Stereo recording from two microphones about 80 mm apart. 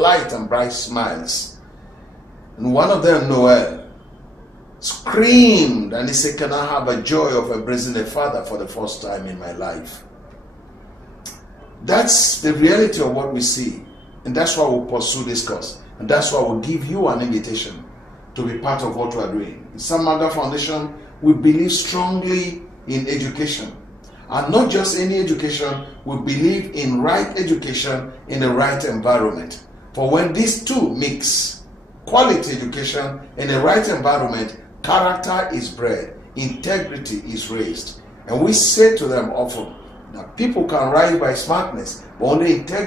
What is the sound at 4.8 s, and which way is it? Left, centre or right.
A woman's voice, left.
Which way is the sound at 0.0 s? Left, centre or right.
Left.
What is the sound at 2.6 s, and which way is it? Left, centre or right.
A woman's voice, left.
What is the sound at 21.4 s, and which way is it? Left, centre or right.
A man's voice, left.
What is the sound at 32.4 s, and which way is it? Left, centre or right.
A man's voice, left.